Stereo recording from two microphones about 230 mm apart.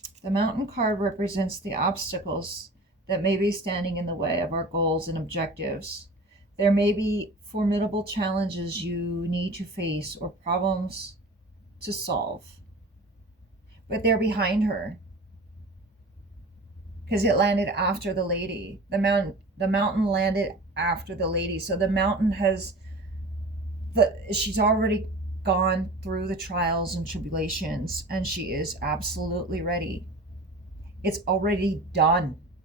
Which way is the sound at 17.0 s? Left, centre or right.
Right.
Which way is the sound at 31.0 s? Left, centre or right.
Right.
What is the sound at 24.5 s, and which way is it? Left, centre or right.
Speech, right.